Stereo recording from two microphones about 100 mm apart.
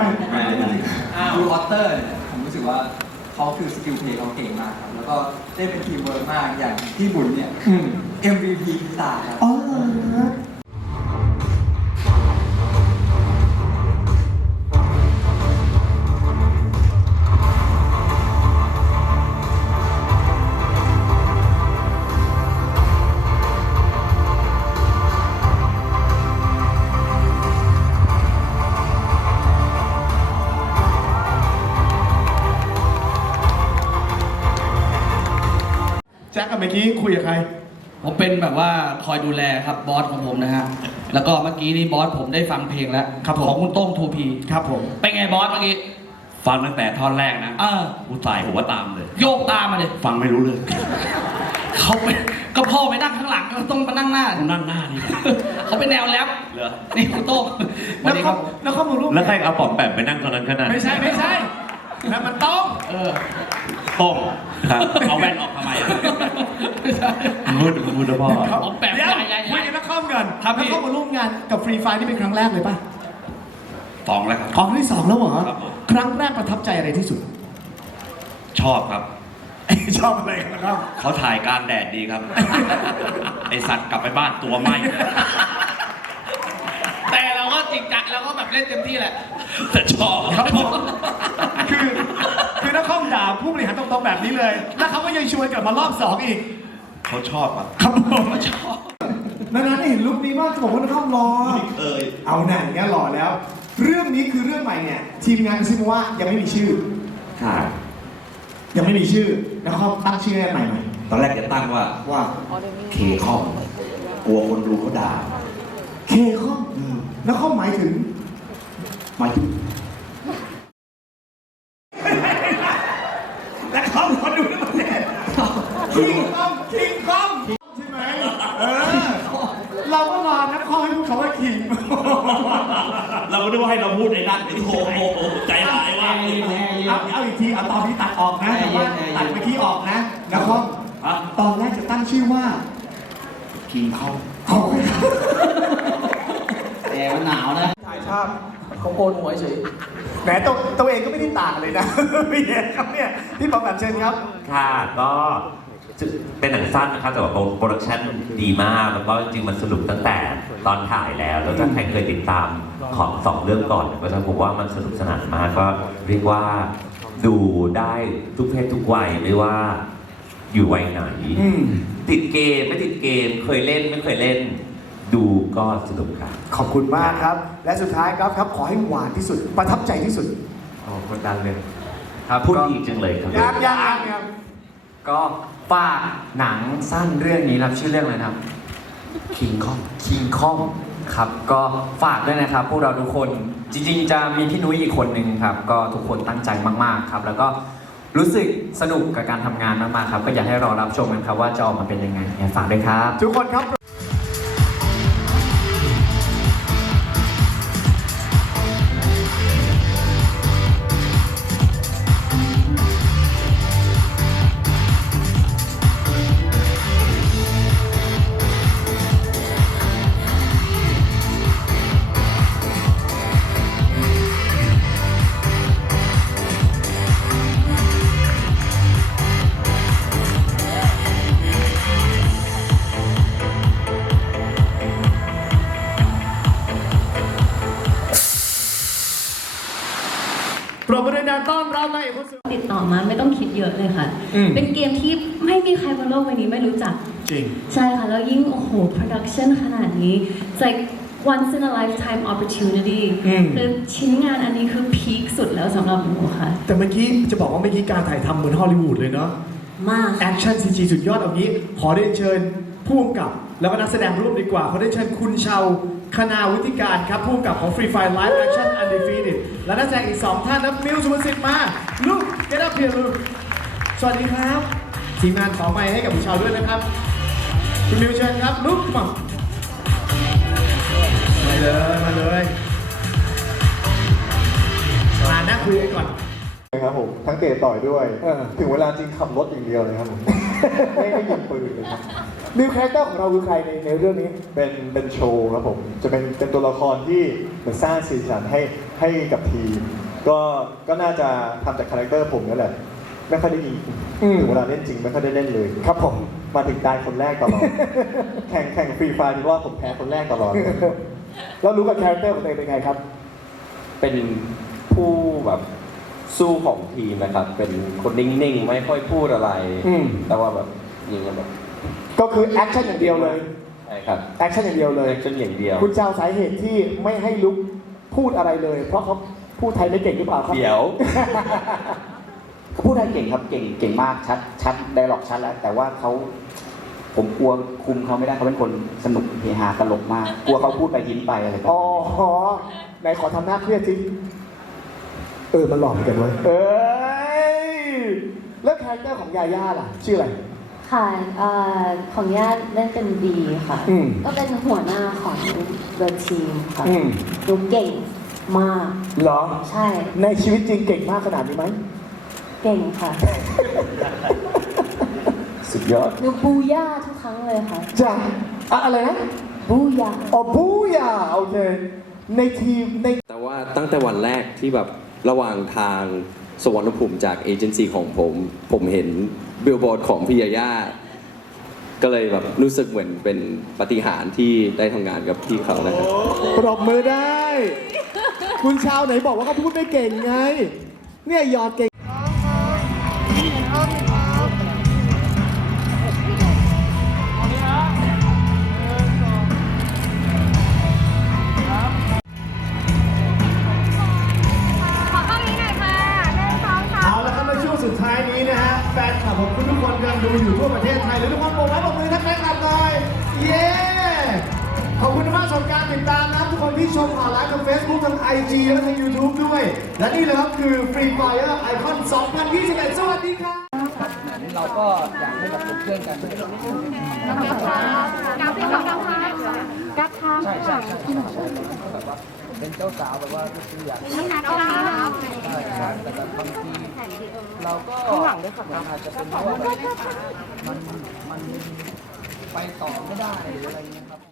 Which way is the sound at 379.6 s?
50° left (ahead or behind).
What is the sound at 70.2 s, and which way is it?
A man's voice, 15° right (ahead or behind).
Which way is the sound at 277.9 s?
20° left (ahead or behind).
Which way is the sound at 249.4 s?
20° left (ahead or behind).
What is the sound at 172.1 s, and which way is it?
A man's voice, 25° left (ahead or behind).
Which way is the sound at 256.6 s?
20° left (ahead or behind).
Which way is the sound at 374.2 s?
55° left (ahead or behind).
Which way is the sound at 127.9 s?
20° right (ahead or behind).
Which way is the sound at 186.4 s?
30° left (ahead or behind).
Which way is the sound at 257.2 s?
20° left (ahead or behind).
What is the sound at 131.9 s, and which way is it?
Snicker, 25° right (ahead or behind).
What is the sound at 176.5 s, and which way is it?
A man's voice, 30° left (ahead or behind).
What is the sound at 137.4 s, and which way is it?
A man's voice, 20° right (ahead or behind).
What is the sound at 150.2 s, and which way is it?
A man's voice, 30° left (ahead or behind).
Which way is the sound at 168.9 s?
25° left (ahead or behind).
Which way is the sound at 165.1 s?
20° left (ahead or behind).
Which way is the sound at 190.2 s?
30° left (ahead or behind).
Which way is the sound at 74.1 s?
15° right (ahead or behind).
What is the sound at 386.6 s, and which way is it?
A man's voice, 55° left (ahead or behind).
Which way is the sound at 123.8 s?
30° right (ahead or behind).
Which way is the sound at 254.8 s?
20° left (ahead or behind).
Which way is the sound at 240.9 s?
15° left (ahead or behind).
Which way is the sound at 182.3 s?
25° left (ahead or behind).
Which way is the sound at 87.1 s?
15° right (ahead or behind).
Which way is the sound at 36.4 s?
15° right (ahead or behind).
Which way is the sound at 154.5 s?
25° left (ahead or behind).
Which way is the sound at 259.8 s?
20° left (ahead or behind).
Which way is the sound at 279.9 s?
20° left (ahead or behind).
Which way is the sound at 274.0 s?
20° left (ahead or behind).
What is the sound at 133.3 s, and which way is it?
A man's voice, 20° right (ahead or behind).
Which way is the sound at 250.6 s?
15° left (ahead or behind).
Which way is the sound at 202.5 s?
30° left (ahead or behind).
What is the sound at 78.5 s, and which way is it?
A man's voice, 15° right (ahead or behind).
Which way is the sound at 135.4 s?
20° right (ahead or behind).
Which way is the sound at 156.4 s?
30° left (ahead or behind).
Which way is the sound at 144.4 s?
20° right (ahead or behind).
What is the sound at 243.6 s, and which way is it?
A woman's voice, 15° left (ahead or behind).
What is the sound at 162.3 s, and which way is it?
A man's voice, 25° left (ahead or behind).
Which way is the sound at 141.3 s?
25° right (ahead or behind).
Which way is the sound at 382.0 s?
50° left (ahead or behind).